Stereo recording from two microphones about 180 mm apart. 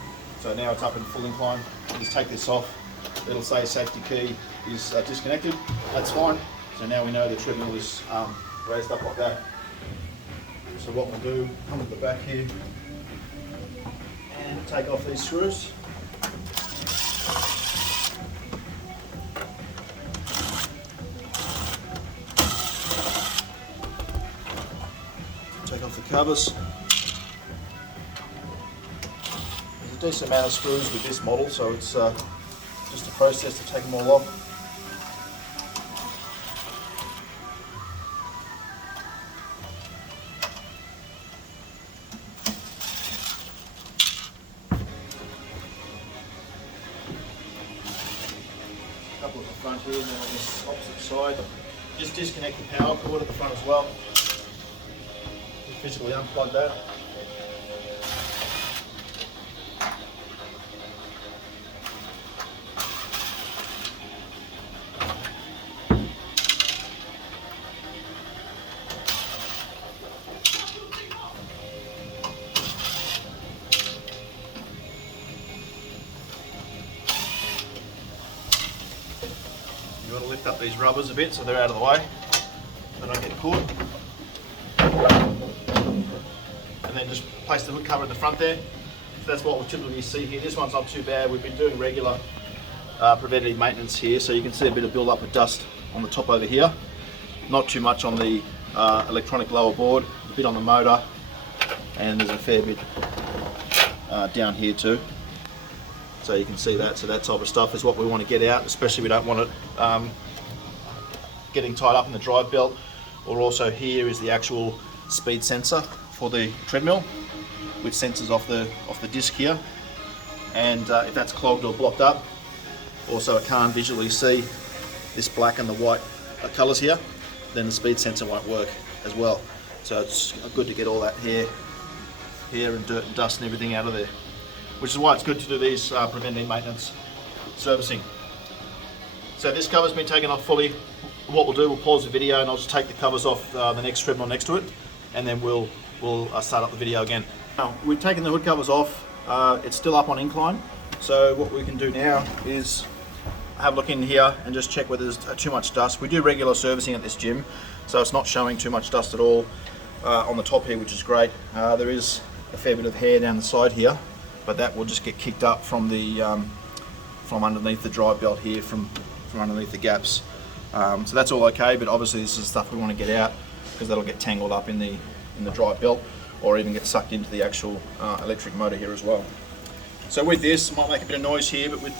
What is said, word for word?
So now it's up in full incline. Just take this off. It'll say safety key is uh, disconnected. That's fine. So now we know the treadmill is um, raised up like that. So what we'll do, come to the back here and take off these screws. Take off the covers. There's a decent amount of screws with this model, so it's uh, just a process to take them all off. A couple at the front here, and then on this opposite side, just disconnect the power cord at the front as well. Physically unplug that. You want to lift up these rubbers a bit so they're out of the way, they don't get caught. And then just place the hood cover in the front there. So that's what we typically see here. This one's not too bad. We've been doing regular uh, preventative maintenance here, so you can see a bit of build up of dust on the top over here. Not too much on the uh, electronic lower board, a bit on the motor, and there's a fair bit uh, down here too. So you can see that. So that type of stuff is what we want to get out, especially we don't want it um, getting tied up in the drive belt. Or also here is the actual speed sensor for the treadmill, which senses off the off the disc here, and uh, if that's clogged or blocked up, also I can't visually see this black and the white uh, colours here, then the speed sensor won't work as well. So it's good to get all that hair, hair and dirt and dust and everything out of there, which is why it's good to do these uh, preventive maintenance servicing. So this cover's been taken off fully. What we'll do, we'll pause the video and I'll just take the covers off uh, the next treadmill next to it, and then we'll we'll uh, start up the video again. Now, we've taken the hood covers off. Uh, it's still up on incline. So what we can do now is have a look in here and just check whether there's too much dust. We do regular servicing at this gym, so it's not showing too much dust at all uh, on the top here, which is great. Uh, there is a fair bit of hair down the side here, but that will just get kicked up from the um, from underneath the drive belt here, from from underneath the gaps. Um, so that's all okay, but obviously this is stuff we want to get out because that'll get tangled up in the in the drive belt, or even get sucked into the actual uh, electric motor here as well. So with this, it might make a bit of noise here, but with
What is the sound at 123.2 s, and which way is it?
Speech, 25° left (ahead or behind).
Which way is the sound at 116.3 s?
5° left (ahead or behind).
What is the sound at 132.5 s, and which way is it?
Speech, 10° left (ahead or behind).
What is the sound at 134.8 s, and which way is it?
Speech, 5° left (ahead or behind).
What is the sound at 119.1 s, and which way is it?
Speech, centre (ahead or behind).